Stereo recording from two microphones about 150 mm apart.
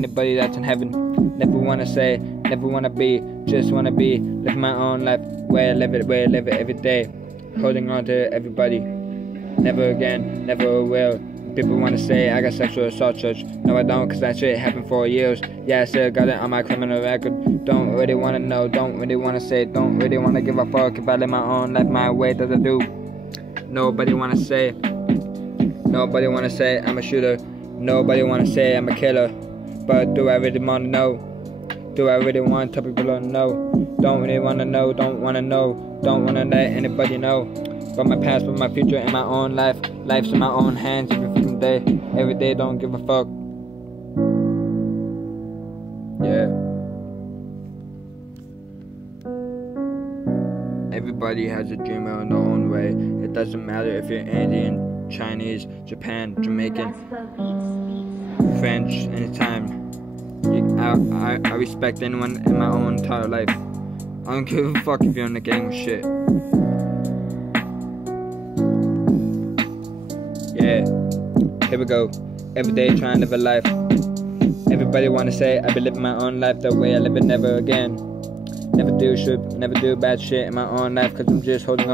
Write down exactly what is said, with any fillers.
Anybody that's in heaven, never wanna say, never wanna be, just wanna be, live my own life, way I live it, way I live it every day, holding on to everybody, never again, never will. People wanna say I got sexual assault charge, no I don't, cause that shit happened for years, yeah I still got it on my criminal record, don't really wanna know, don't really wanna say, don't really wanna give a fuck if I live my own life my way that I do, nobody wanna say, nobody wanna say I'm a shooter, nobody wanna say I'm a killer. But do I really wanna know? Do I really want to people to know? Don't really wanna know, don't wanna know, don't wanna let anybody know. But my past, but my future, and my own life. Life's in my own hands every freaking day. Every day, don't give a fuck. Yeah. Everybody has a dream in their own way. It doesn't matter if you're Indian, Chinese, Japan, Jamaican, French, anytime. I, I, I respect anyone in my own entire life. I don't give a fuck if you're in the gang or shit. Yeah, here we go. Every day trying to live a life. Everybody wanna say I be living my own life the way I live it, never again. Never do shit, never do bad shit in my own life, cause I'm just holding on.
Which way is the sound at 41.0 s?
35° right (ahead or behind).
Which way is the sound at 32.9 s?
45° right (ahead or behind).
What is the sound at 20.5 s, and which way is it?
Speech, 70° left (ahead or behind).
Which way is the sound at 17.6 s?
45° right (ahead or behind).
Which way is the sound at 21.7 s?
55° left (ahead or behind).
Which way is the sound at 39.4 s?
35° right (ahead or behind).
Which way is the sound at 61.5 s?
5° right (ahead or behind).